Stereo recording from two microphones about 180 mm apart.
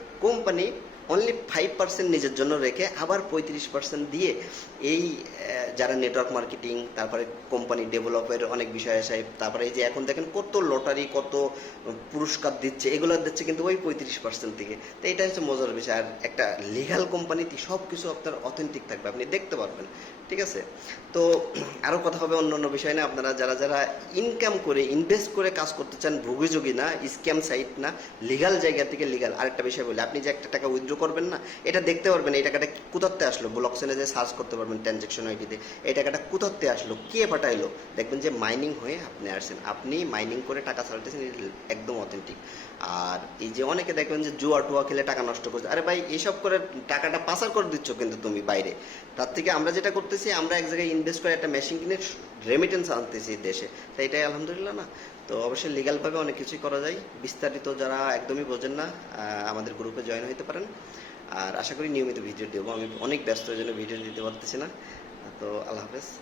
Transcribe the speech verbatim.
Company only five percent নিজের জন্য রেখে আবার পঁয়ত্রিশ পার্সেন্ট দিয়ে এই যারা নেটওয়ার্ক মার্কেটিং, তারপরে কোম্পানি ডেভেলপের অনেক বিষয় আছে, তারপরে এই যে এখন দেখেন কত লটারি, কত পুরস্কার দিচ্ছে, এগুলো দিচ্ছে কিন্তু ওই পঁয়ত্রিশ পার্সেন্ট থেকে। তো এটা হচ্ছে মজার বিষয়। আর একটা লিগাল কোম্পানিতে সব কিছু আপনার অথেন্টিক থাকবে, আপনি দেখতে পারবেন, ঠিক আছে। তো আরও কথা হবে অন্য অন্য বিষয় না। আপনারা যারা যারা ইনকাম করে ইনভেস্ট করে কাজ করতে চান, ভুগিযোগী না, স্ক্যাম সাইট না, লিগাল জায়গা থেকে লিগাল। আরেকটা বিষয় বলি, আপনি যে একটা টাকা উইথড্র করবেন না, এটা দেখতে পারবেন এই টাকাটা কোথাতে আসলো, ব্লকচেনে যে সার্চ করতে পারবেন ট্রানজ্যাকশন আইডিতে, এই টাকাটা কোথাতে আসলো, কে পাঠাইলো, দেখবেন যে মাইনিং হয়ে আপনি আসছেন, আপনি মাইনিং করে টাকা ছাড়তেছেন, একদম অথেন্টিক। আর এই যে অনেকে দেখবেন যে জুয়া টুয়া খেলে টাকা নষ্ট করছে, আরে ভাই এইসব করে টাকাটা পাচার করে দিচ্ছ কিন্তু তুমি বাইরে। তার থেকে আমরা যেটা করতেছি, আমরা এক জায়গায় ইনভেস্ট করে একটা মেশিন কিনে রেমিটেন্স আনতেছি দেশে, তাই এটাই আলহামদুলিল্লাহ না। তো অবশ্যই লিগালভাবে অনেক কিছুই করা যায়। বিস্তারিত যারা একদমই বোঝেন না, আমাদের গ্রুপে জয়েন হতে পারেন। আর আশা করি নিয়মিত ভিডিও দেবো, আমি অনেক ব্যস্ত, জন্য ভিডিও দিতে পারতেছি না। তো আল্লাহ হাফেজ।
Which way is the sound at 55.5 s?
20° right (ahead or behind).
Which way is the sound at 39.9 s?
15° right (ahead or behind).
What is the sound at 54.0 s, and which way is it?
A man's voice, 15° right (ahead or behind).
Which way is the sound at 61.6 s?
20° right (ahead or behind).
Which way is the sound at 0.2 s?
20° right (ahead or behind).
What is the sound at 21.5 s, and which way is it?
A man's voice, 15° right (ahead or behind).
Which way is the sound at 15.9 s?
15° right (ahead or behind).